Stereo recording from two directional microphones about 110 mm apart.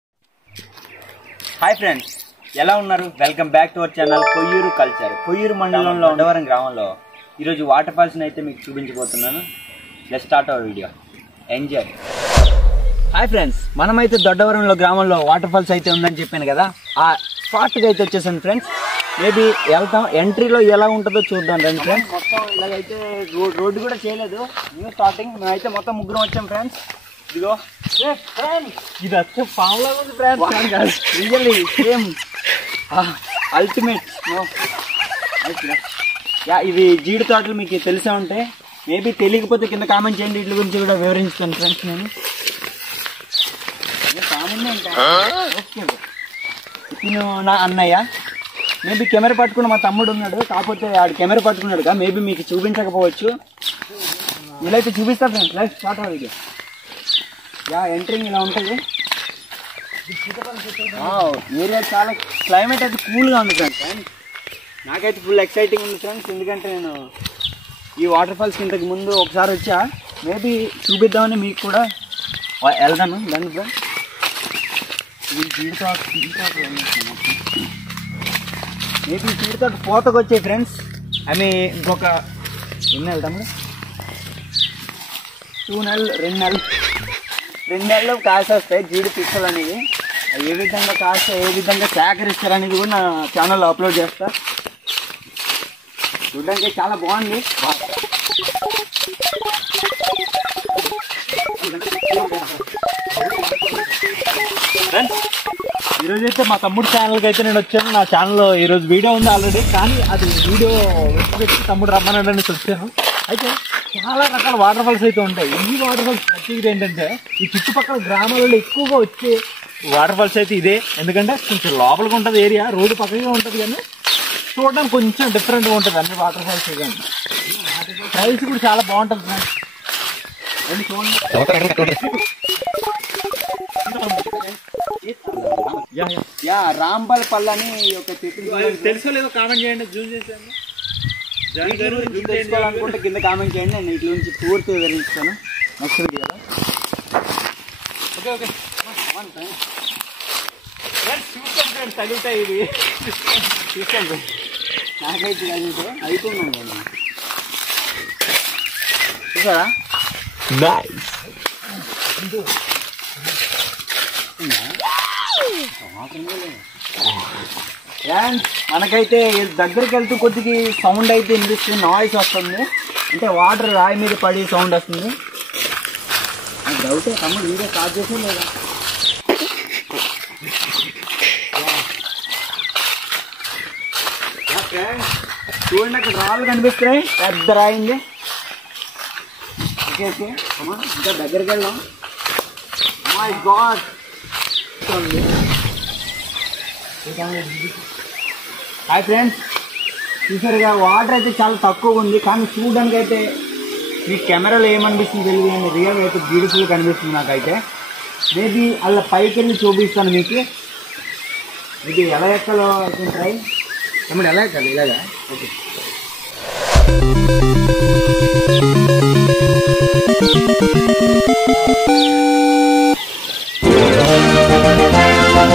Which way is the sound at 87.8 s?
25° left (ahead or behind).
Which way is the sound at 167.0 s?
Centre (ahead or behind).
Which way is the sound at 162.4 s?
15° left (ahead or behind).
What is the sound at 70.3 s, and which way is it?
Speech, 30° left (ahead or behind).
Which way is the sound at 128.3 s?
10° left (ahead or behind).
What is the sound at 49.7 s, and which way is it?
Speech, 5° left (ahead or behind).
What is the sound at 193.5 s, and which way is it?
Speech, 15° left (ahead or behind).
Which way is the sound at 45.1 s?
Centre (ahead or behind).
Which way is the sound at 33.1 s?
Centre (ahead or behind).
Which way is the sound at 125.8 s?
Centre (ahead or behind).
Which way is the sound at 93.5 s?
25° left (ahead or behind).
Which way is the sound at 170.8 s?
15° left (ahead or behind).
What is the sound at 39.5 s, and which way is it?
Speech, 65° left (ahead or behind).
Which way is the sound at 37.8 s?
45° left (ahead or behind).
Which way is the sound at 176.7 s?
5° left (ahead or behind).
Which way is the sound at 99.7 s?
Centre (ahead or behind).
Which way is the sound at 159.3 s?
20° left (ahead or behind).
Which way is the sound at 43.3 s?
Centre (ahead or behind).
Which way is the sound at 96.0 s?
Centre (ahead or behind).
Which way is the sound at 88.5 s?
15° left (ahead or behind).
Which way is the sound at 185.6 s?
5° left (ahead or behind).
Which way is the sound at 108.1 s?
25° left (ahead or behind).